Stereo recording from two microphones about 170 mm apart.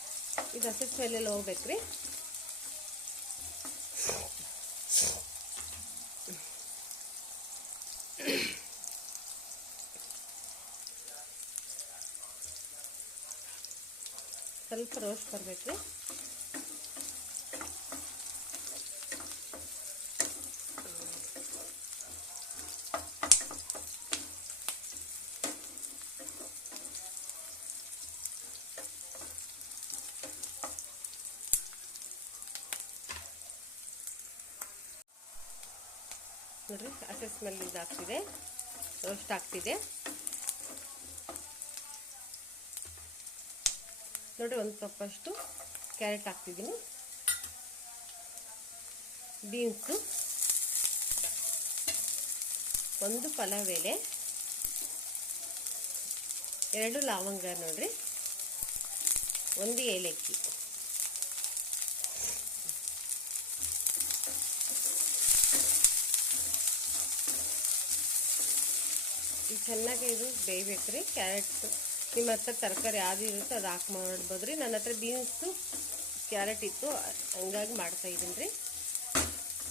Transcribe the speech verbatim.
ಇದು ಹಸಿ ಸ್ಮೆಲ್ ಹೋಗ್ಬೇಕ್ರಿ. ಸ್ವಲ್ಪ ರೋಸ್ಟ್ ಬರ್ಬೇಕ್ರಿ. ನೋಡ್ರಿ ಹಸಿ ಸ್ಮೆಲ್ ಇದಾಗ್ತಿದೆ, ರೋಸ್ಟ್ ಆಗ್ತಿದೆ ನೋಡಿ. ಒಂದು ಕಪ್ಪಷ್ಟು ಕ್ಯಾರೆಟ್ ಹಾಕ್ತಿದ್ದೀನಿ, ಬೀನ್ಸು, ಒಂದು ಪಲಾವ್ ಎಲೆ, ಎರಡು ಲವಂಗ ನೋಡ್ರಿ, ಒಂದು ಏಲಕ್ಕಿ, ಇದು ಚೆನ್ನಾಗಿ ಇದು ಬೇಯಬೇಕ್ರಿ. ಕ್ಯಾರೆಟ್ ನಿಮ್ಮ ಹತ್ರ ತರಕಾರಿ ಯಾವ್ದು ಇರುತ್ತೋ ಅದು ಹಾಕಿ ಮಾಡ್ಬೋದ್ರಿ. ನನ್ನ ಹತ್ರ ಬೀನ್ಸು ಕ್ಯಾರೆಟ್ ಇತ್ತು, ಹಂಗಾಗಿ ಮಾಡ್ತಾ ಇದ್ದೀನಿ ರೀ.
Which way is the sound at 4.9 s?
25° left (ahead or behind).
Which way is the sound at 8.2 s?
Centre (ahead or behind).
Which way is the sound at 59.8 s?
Centre (ahead or behind).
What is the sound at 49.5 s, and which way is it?
Speech, 5° left (ahead or behind).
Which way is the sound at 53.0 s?
Centre (ahead or behind).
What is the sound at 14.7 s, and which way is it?
Speech, centre (ahead or behind).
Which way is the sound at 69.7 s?
Centre (ahead or behind).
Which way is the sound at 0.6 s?
5° left (ahead or behind).